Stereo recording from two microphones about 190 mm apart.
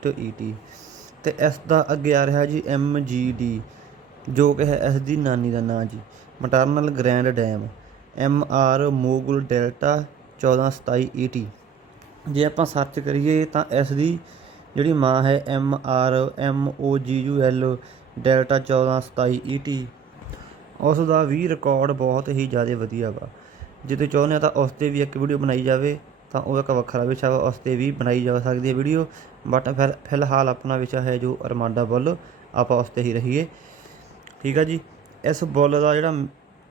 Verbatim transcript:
E T. ਅਤੇ ਇਸ ਦਾ ਅੱਗੇ ਆ ਰਿਹਾ ਜੀ ਐਮ ਜੀ ਡੀ, ਜੋ ਕਿ ਹੈ ਇਸ ਦੀ ਨਾਨੀ ਦਾ ਨਾਂ ਜੀ, maternal grand dam. M R ਮੋਗੁਲ delta ਚੌਦਾਂ ਸਤਾਈ ਈ ਟੀ। ਜੇ ਆਪਾਂ ਸਰਚ ਕਰੀਏ ਤਾਂ ਇਸ ਦੀ ਜਿਹੜੀ ਮਾਂ ਹੈ ਐਮ ਆਰ ਐਮ ਓ ਜੀ ਯੂ ਐਲ ਡੈਲਟਾ ਚੌਦਾਂ ਸਤਾਈ ਈ ਟੀ, ਉਸ ਦਾ ਵੀ ਰਿਕਾਰਡ ਬਹੁਤ ਹੀ ਜ਼ਿਆਦਾ ਵਧੀਆ ਵਾ। ਜੇ ਤੁਸੀਂ ਚਾਹੁੰਦੇ ਹੋ ਤਾਂ ਉਸ 'ਤੇ ਵੀ ਇੱਕ ਵੀਡੀਓ ਬਣਾਈ ਜਾਵੇ ਤਾਂ ਉਹ ਇੱਕ ਵੱਖਰਾ ਵਿਸ਼ਾ ਵਾ, ਉਸ 'ਤੇ ਵੀ ਬਣਾਈ ਜਾ ਸਕਦੀ ਹੈ ਵੀਡੀਓ। ਬਟ ਫਿਰ ਫਿਲਹਾਲ ਆਪਣਾ ਵਿਸ਼ਾ ਹੈ ਜੋ ਅਰਮਾਂਡਾ ਬੁੱਲ, ਆਪਾਂ ਉਸ 'ਤੇ ਹੀ ਰਹੀਏ, ਠੀਕ ਆ ਜੀ। ਇਸ ਬੁੱਲ ਦਾ ਜਿਹੜਾ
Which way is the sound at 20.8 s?
45° right (ahead or behind).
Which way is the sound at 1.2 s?
45° right (ahead or behind).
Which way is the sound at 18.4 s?
30° right (ahead or behind).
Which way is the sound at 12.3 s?
30° right (ahead or behind).